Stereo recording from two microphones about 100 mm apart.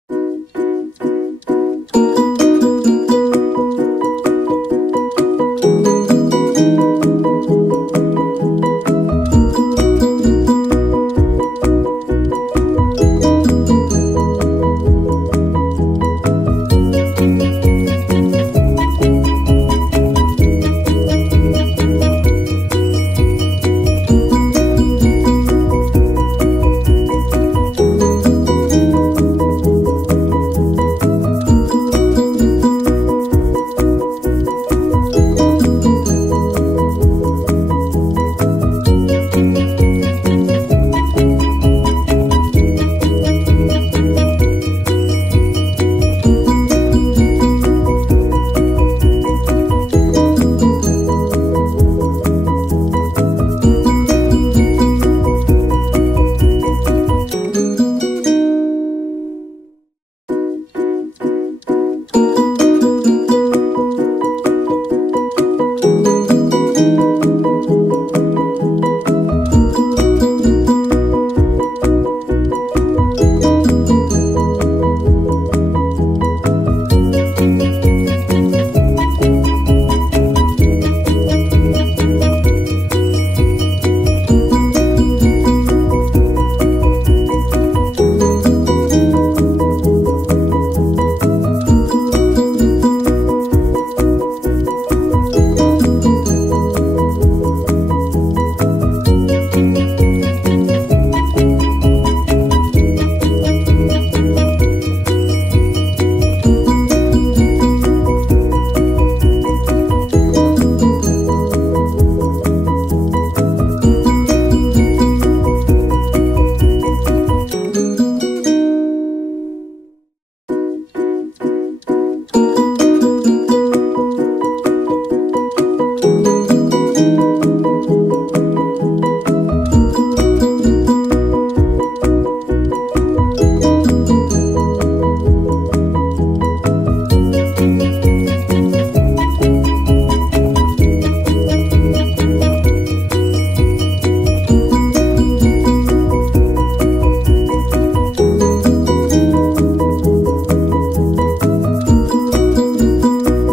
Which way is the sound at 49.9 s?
Centre (ahead or behind).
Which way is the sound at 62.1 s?
10° left (ahead or behind).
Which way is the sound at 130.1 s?
5° left (ahead or behind).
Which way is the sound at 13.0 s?
5° left (ahead or behind).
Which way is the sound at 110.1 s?
Centre (ahead or behind).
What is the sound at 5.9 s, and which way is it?
Music, 5° left (ahead or behind).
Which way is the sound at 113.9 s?
Centre (ahead or behind).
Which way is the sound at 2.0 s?
5° left (ahead or behind).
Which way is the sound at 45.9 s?
Centre (ahead or behind).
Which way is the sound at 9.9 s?
Centre (ahead or behind).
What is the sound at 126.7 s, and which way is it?
Music, centre (ahead or behind).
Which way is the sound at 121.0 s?
15° right (ahead or behind).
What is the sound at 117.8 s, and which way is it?
Music, 5° left (ahead or behind).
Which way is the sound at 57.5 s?
5° left (ahead or behind).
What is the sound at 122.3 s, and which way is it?
Music, 10° left (ahead or behind).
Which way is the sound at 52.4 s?
Centre (ahead or behind).